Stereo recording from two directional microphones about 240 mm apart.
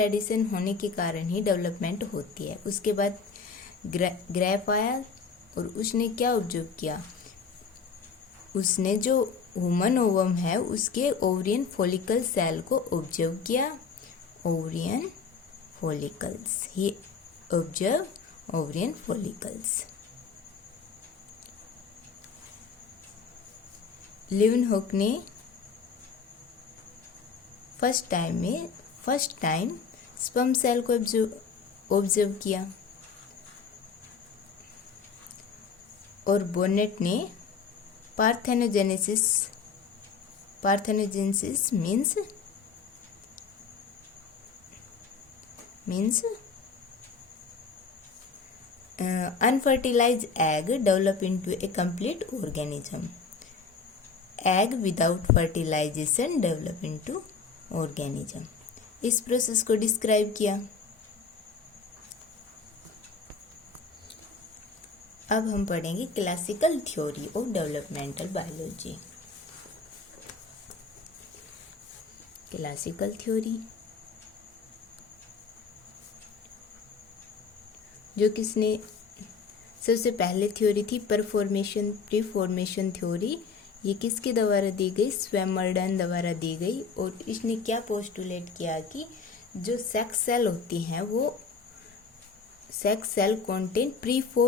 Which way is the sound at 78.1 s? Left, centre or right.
Left.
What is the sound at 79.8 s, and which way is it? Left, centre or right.
Speech, left.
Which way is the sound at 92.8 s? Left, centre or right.
Left.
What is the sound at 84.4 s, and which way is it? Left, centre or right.
A woman's voice, left.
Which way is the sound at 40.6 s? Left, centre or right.
Left.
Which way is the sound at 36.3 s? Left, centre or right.
Left.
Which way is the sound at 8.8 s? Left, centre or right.
Left.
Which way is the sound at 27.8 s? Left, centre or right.
Left.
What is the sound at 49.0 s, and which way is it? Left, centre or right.
A woman's voice, left.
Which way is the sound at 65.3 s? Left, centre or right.
Left.